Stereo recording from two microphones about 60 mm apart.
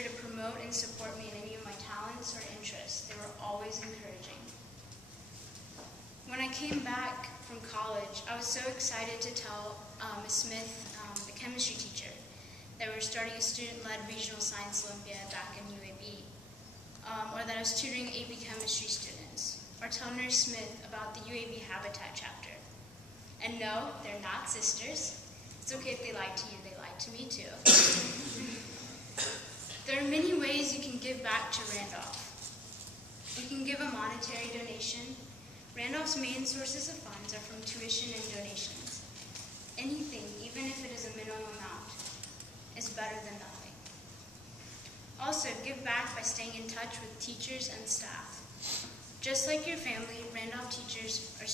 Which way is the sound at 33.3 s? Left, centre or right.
Centre.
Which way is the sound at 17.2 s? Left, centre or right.
Centre.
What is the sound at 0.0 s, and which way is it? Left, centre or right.
A woman's voice, centre.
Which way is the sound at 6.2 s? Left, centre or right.
Centre.